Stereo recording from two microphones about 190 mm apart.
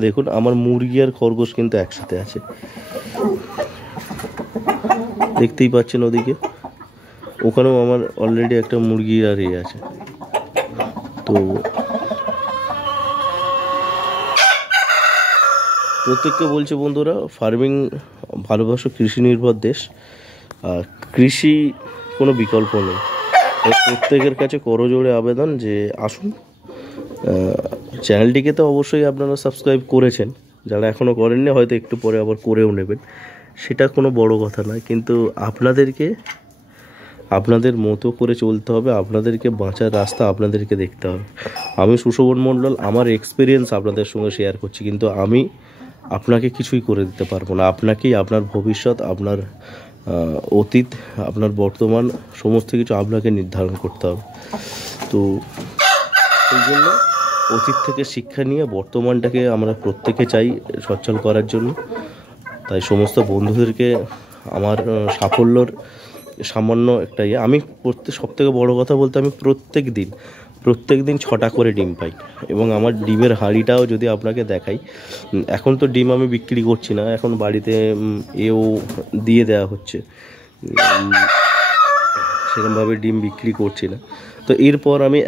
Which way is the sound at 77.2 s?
15° right (ahead or behind).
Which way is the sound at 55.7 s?
30° right (ahead or behind).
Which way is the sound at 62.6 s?
Centre (ahead or behind).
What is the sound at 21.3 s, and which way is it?
Speech, centre (ahead or behind).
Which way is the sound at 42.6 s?
10° right (ahead or behind).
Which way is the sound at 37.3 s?
Centre (ahead or behind).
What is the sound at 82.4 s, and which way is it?
Speech, centre (ahead or behind).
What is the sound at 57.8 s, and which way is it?
Speech, centre (ahead or behind).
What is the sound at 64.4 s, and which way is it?
Speech, centre (ahead or behind).